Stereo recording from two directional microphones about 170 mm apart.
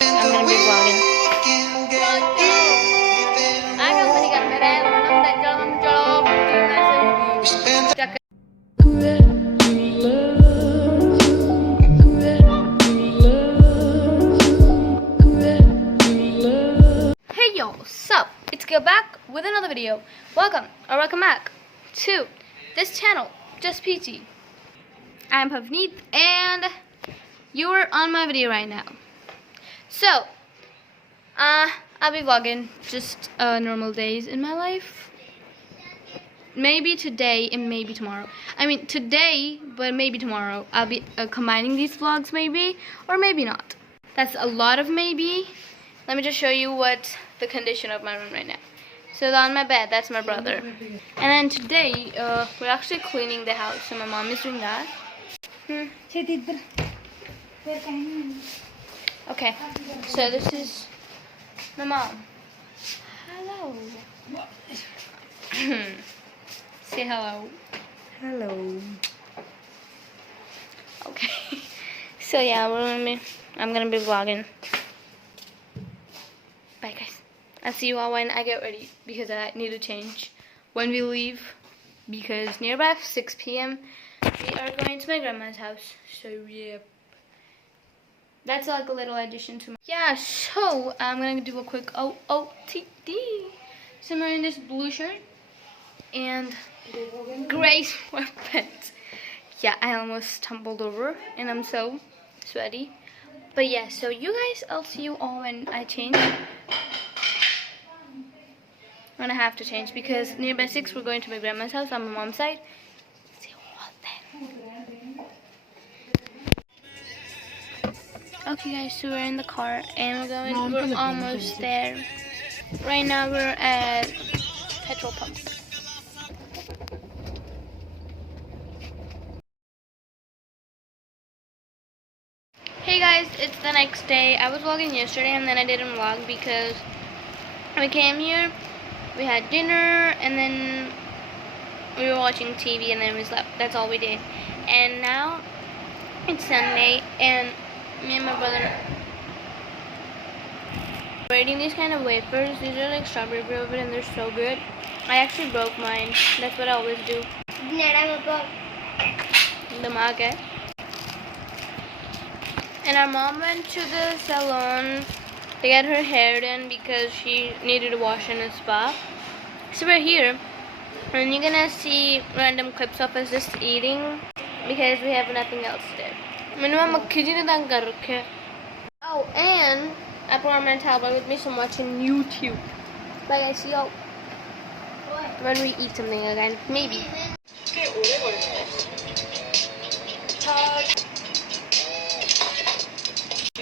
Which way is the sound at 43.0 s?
15° left (ahead or behind).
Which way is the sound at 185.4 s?
15° left (ahead or behind).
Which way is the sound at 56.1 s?
45° left (ahead or behind).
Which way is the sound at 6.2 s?
65° right (ahead or behind).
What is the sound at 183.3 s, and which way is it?
A child's voice, 20° left (ahead or behind).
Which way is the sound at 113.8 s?
10° left (ahead or behind).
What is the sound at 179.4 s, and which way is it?
Speech, 20° left (ahead or behind).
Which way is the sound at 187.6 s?
40° left (ahead or behind).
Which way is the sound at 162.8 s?
10° right (ahead or behind).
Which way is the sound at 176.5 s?
10° right (ahead or behind).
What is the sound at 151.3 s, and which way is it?
Speech, 10° right (ahead or behind).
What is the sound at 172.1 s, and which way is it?
A woman's voice, 10° right (ahead or behind).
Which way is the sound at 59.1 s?
15° left (ahead or behind).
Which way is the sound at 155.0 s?
5° left (ahead or behind).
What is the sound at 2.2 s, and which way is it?
Music, 70° right (ahead or behind).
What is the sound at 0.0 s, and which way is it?
Music, 70° right (ahead or behind).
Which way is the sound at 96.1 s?
10° left (ahead or behind).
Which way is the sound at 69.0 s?
10° left (ahead or behind).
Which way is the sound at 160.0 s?
10° right (ahead or behind).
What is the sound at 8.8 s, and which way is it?
Music, centre (ahead or behind).